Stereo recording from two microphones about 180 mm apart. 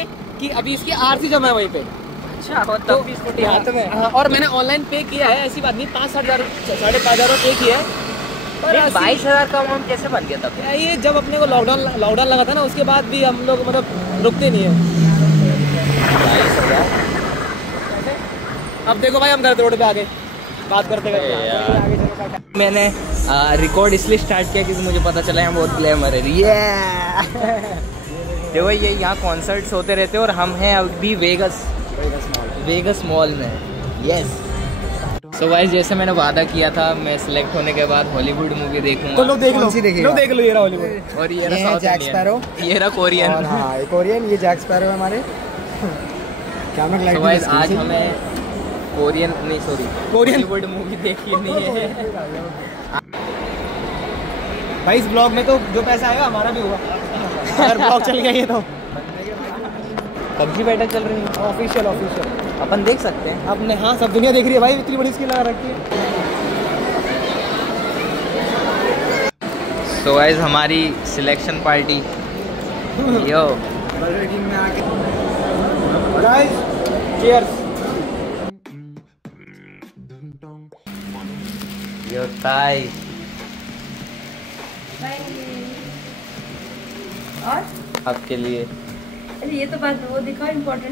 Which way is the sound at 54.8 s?
40° left (ahead or behind).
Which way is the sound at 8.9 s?
10° left (ahead or behind).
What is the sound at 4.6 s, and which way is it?
Speech, 20° left (ahead or behind).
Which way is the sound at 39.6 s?
70° right (ahead or behind).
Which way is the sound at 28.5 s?
15° right (ahead or behind).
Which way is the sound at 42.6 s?
20° left (ahead or behind).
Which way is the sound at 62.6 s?
15° left (ahead or behind).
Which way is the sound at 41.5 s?
50° right (ahead or behind).